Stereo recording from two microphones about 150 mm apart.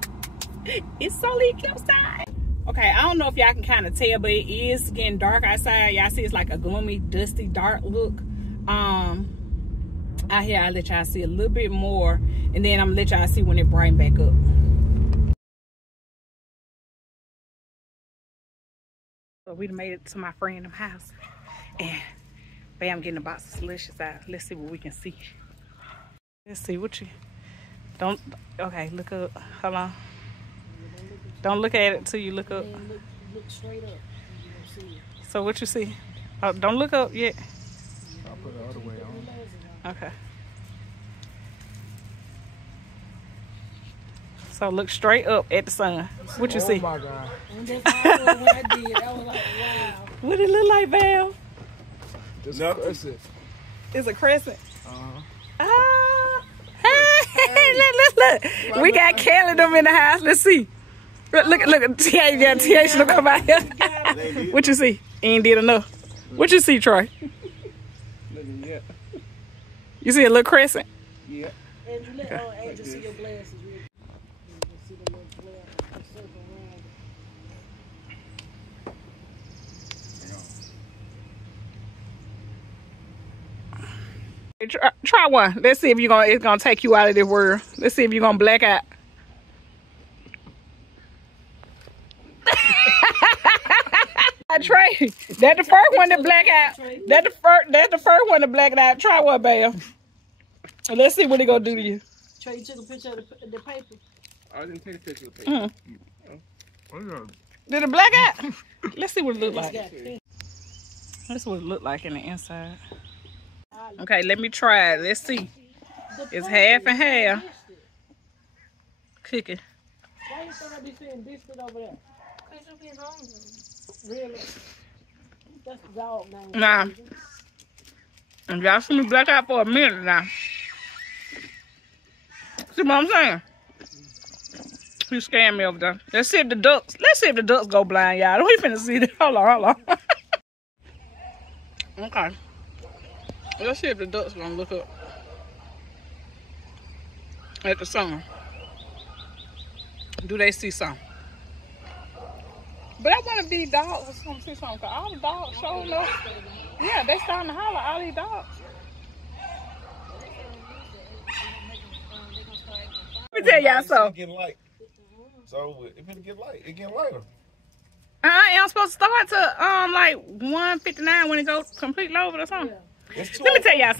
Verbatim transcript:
It's so leaky outside. Okay, I don't know if y'all can kind of tell, but it is getting dark outside. Y'all see it's like a gloomy, dusty, dark look. Um, out here, I'll let y'all see a little bit more, and then I'm gonna let y'all see when it brighten back up. So we done made it to my friend's house, and bam, I'm getting a box of slushes out. Let's see what we can see. Let's see what you don't. Okay, look up. Hold on. Don't look at it till you look up. Look, look straight up. You don't see it. So what you see? Oh, don't look up yet. I'll put it all the way on. Okay. So look straight up at the sun. What you oh see? Oh my God. What I did, I was like, wow. What it look like, Val? It's a crescent. It's a crescent? Uh-huh. Ah. Hey, look, look, look. We got Kelly them in the house. Let's see. Look, look, look. T A got T A should come out here. What you see? Ain't did enough. What you see, Troy? You see a little crescent? Yeah. Andrew, let uh, Andrew see your glasses. See the little glare circle around. Try, try one. Let's see if you're gonna it's gonna take you out of this world. Let's see if you're gonna black out. Trey, that's the first one to black out. That's the first. That's the first one to black it out. Try one, Bam. Let's see what it gonna do to you. Trey, you took a picture of the, the paper. I didn't take a picture of the paper. Mm-hmm. Did it black out? Let's see what it look like. Let's see what it look like in the inside. Okay, let me try it. Let's see. It's half and half. Cooking. Why you think I be seeing biscuit over there? Because you be hungry. Really? That's the dog name. Nah. And y'all see me black out for a minute now. See what I'm saying? You scared me over there. Let's see if the ducks, let's see if the ducks go blind, y'all. We finna see this. Hold on, hold on. Okay. Let's see if the ducks gonna look up at the sun. Do they see something? But I want to be dogs. I just want to see something. Cause all the dogs showing up. Yeah, they starting to holler. All these dogs. Let me tell y'all so. Getting light. So if it get light, it get lighter. I am supposed to start to um like one fifty-nine when it goes completely over or something. Let me tell y'all something.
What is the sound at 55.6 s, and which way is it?
Cat, 60° right (ahead or behind).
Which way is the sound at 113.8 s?
10° left (ahead or behind).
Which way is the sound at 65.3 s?
20° left (ahead or behind).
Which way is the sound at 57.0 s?
15° left (ahead or behind).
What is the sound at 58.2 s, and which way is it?
Speech, 15° left (ahead or behind).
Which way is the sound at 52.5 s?
15° right (ahead or behind).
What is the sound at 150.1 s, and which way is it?
Speech, centre (ahead or behind).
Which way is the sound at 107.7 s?
45° right (ahead or behind).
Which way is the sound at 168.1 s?
15° right (ahead or behind).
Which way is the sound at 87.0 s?
15° left (ahead or behind).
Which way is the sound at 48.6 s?
30° right (ahead or behind).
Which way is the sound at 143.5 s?
Centre (ahead or behind).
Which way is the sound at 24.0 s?
15° right (ahead or behind).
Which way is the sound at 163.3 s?
5° right (ahead or behind).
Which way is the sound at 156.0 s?
65° left (ahead or behind).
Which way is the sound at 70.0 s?
10° left (ahead or behind).